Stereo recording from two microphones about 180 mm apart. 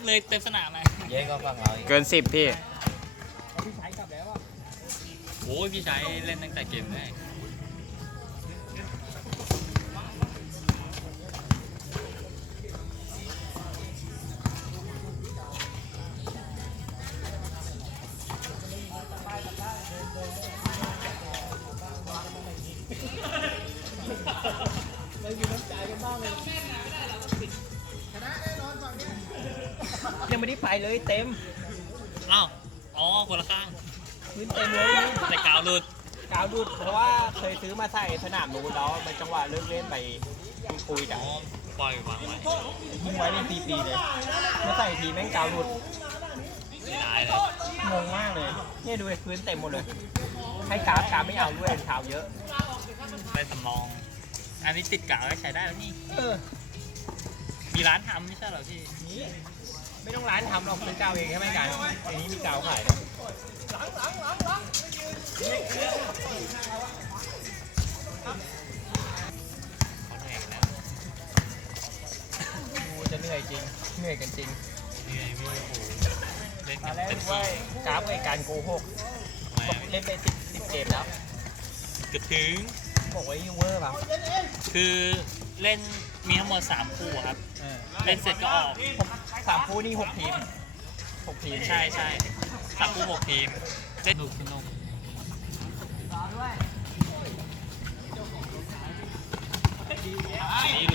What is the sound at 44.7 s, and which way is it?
Speech, 10° left (ahead or behind).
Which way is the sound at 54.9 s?
75° right (ahead or behind).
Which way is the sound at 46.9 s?
35° right (ahead or behind).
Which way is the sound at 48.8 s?
10° left (ahead or behind).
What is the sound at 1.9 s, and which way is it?
Speech, 15° left (ahead or behind).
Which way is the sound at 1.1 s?
30° right (ahead or behind).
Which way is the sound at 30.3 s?
55° left (ahead or behind).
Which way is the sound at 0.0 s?
45° right (ahead or behind).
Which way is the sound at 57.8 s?
45° right (ahead or behind).